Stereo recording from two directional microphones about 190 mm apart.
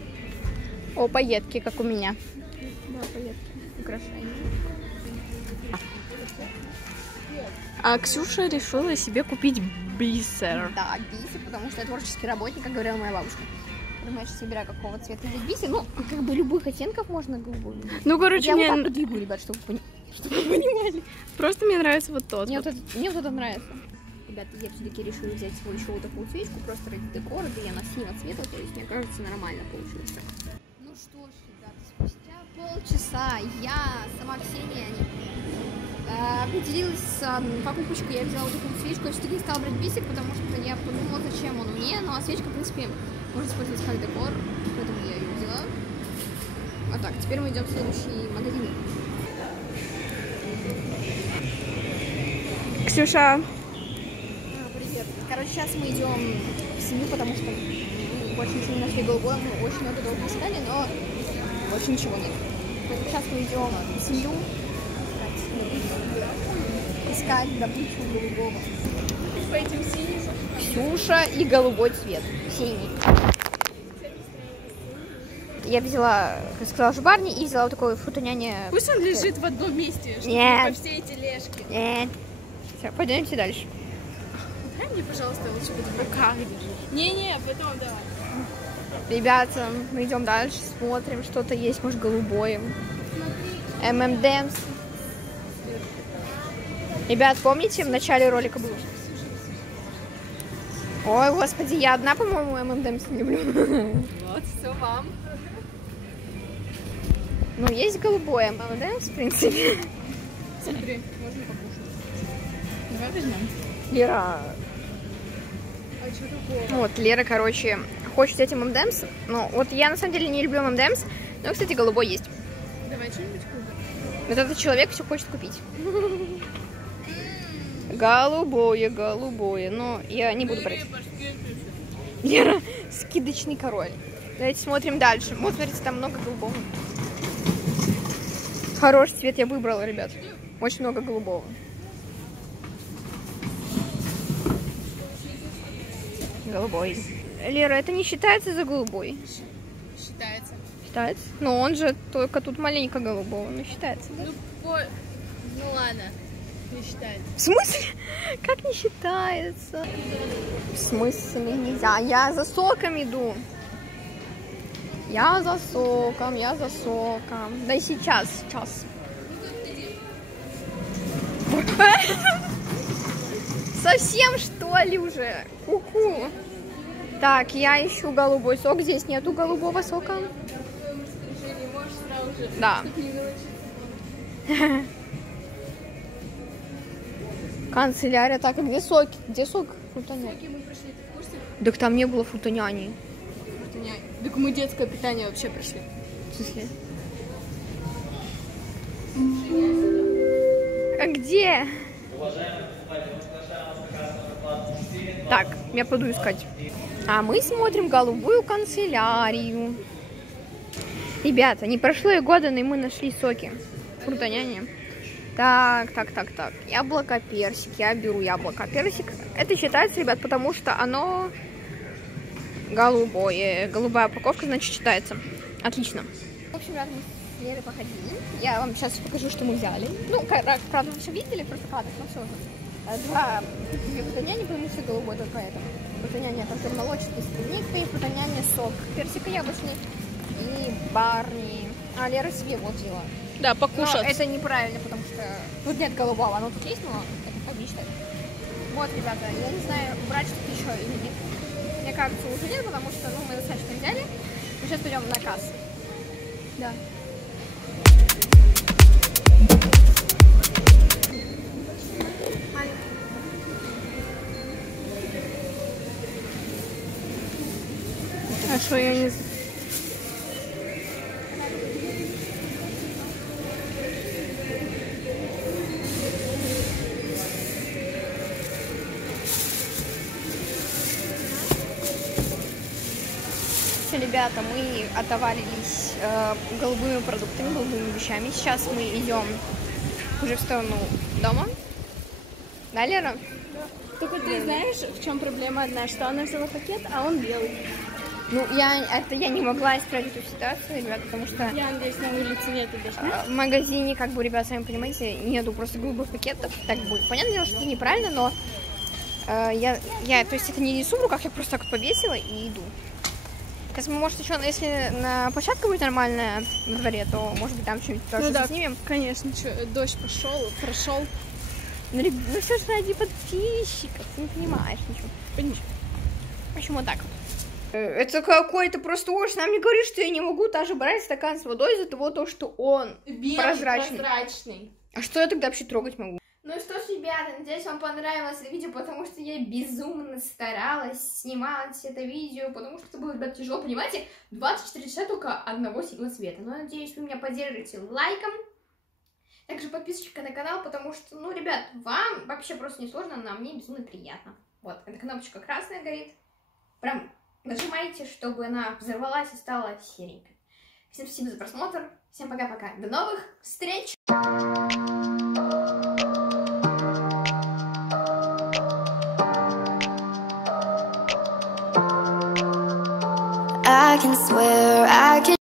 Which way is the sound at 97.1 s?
Centre (ahead or behind).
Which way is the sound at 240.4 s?
10° left (ahead or behind).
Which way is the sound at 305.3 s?
5° left (ahead or behind).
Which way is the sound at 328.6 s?
Centre (ahead or behind).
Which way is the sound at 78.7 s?
50° left (ahead or behind).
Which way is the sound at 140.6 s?
15° left (ahead or behind).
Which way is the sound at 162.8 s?
5° left (ahead or behind).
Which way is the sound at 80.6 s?
65° left (ahead or behind).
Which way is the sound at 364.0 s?
40° left (ahead or behind).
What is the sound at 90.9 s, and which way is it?
Speech, 5° left (ahead or behind).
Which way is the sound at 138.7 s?
15° left (ahead or behind).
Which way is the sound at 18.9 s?
20° right (ahead or behind).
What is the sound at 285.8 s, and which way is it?
Speech, 5° right (ahead or behind).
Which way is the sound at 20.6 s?
40° right (ahead or behind).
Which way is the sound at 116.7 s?
10° left (ahead or behind).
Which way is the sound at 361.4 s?
Centre (ahead or behind).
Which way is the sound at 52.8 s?
10° left (ahead or behind).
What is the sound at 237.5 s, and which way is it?
Speech, 15° right (ahead or behind).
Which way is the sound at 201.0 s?
5° left (ahead or behind).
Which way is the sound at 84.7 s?
65° left (ahead or behind).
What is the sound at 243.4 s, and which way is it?
Speech, 5° left (ahead or behind).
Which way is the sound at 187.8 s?
10° left (ahead or behind).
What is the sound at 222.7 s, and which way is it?
Speech, centre (ahead or behind).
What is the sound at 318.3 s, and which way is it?
Speech, 20° right (ahead or behind).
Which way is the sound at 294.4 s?
40° right (ahead or behind).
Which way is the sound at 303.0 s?
5° left (ahead or behind).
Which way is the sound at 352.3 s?
5° left (ahead or behind).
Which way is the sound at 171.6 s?
5° left (ahead or behind).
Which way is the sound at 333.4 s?
5° left (ahead or behind).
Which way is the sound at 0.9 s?
10° left (ahead or behind).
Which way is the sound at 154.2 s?
55° left (ahead or behind).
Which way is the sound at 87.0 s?
30° left (ahead or behind).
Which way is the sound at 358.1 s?
5° left (ahead or behind).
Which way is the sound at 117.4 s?
5° left (ahead or behind).